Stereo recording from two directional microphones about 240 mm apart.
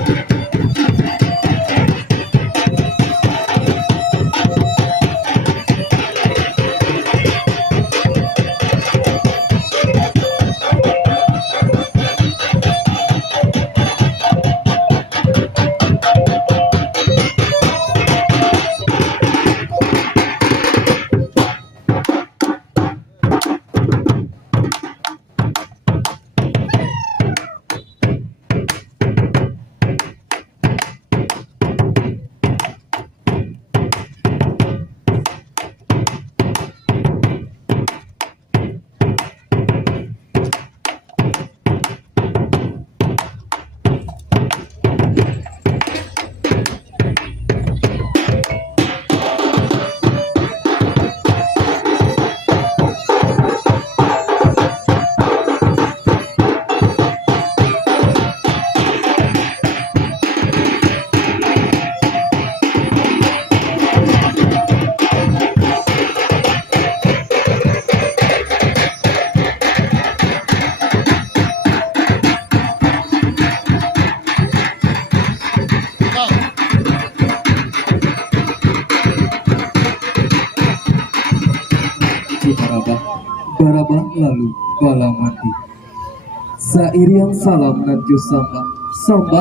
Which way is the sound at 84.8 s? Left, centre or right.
Left.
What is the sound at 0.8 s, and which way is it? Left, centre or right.
Music, left.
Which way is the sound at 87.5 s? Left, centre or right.
Left.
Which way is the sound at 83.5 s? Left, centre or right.
Left.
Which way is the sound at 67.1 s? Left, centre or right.
Left.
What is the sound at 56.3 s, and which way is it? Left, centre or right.
Music, centre.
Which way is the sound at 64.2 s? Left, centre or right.
Left.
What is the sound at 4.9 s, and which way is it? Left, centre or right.
Music, left.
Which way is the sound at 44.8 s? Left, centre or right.
Right.